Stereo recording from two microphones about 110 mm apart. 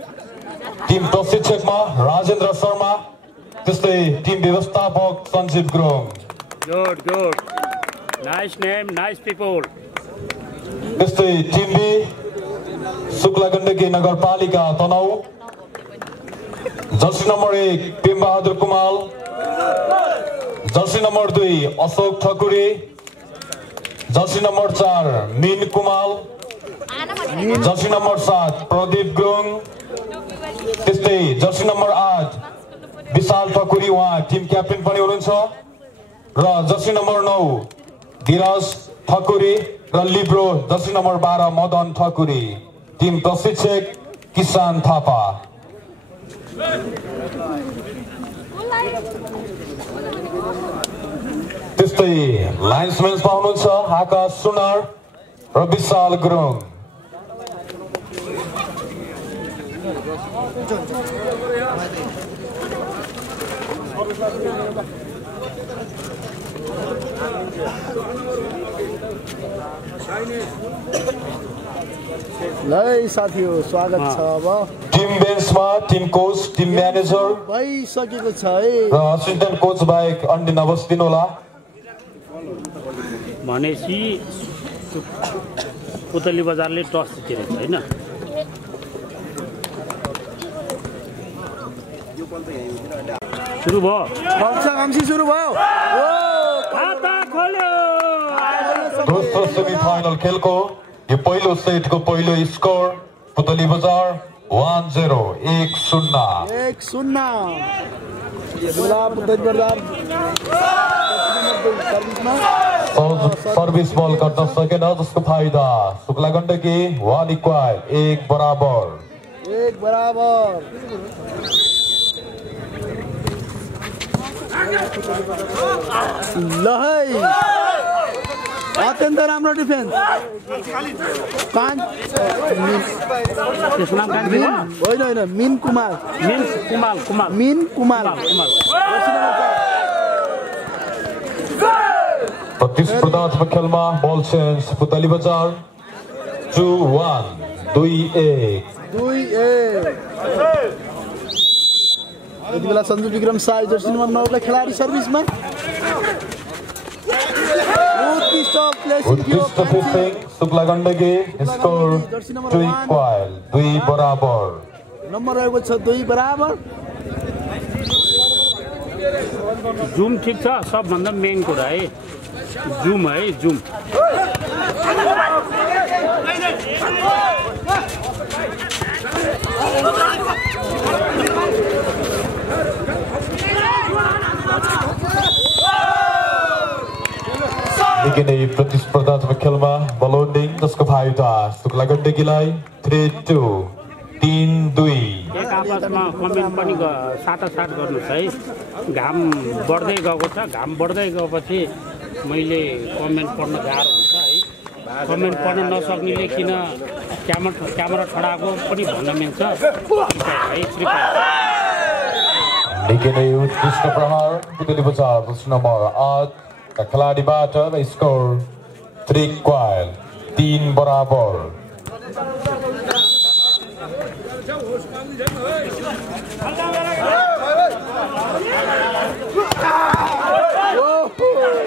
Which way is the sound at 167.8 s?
10° right (ahead or behind).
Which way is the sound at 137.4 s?
40° right (ahead or behind).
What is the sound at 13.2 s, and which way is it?
Speech, 35° left (ahead or behind).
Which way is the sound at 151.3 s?
10° right (ahead or behind).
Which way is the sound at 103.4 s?
10° left (ahead or behind).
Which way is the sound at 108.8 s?
50° right (ahead or behind).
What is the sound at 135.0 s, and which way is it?
Speech, 45° right (ahead or behind).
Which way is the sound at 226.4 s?
20° right (ahead or behind).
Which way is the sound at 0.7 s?
25° left (ahead or behind).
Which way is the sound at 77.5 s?
50° right (ahead or behind).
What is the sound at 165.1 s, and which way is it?
A man's voice, 50° right (ahead or behind).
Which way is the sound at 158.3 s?
50° right (ahead or behind).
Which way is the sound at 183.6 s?
20° right (ahead or behind).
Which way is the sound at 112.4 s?
10° left (ahead or behind).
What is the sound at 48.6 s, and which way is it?
Speech, 35° left (ahead or behind).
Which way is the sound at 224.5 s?
40° right (ahead or behind).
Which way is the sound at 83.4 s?
40° left (ahead or behind).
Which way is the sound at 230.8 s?
50° right (ahead or behind).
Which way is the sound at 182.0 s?
15° right (ahead or behind).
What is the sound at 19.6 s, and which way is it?
Speech, 60° right (ahead or behind).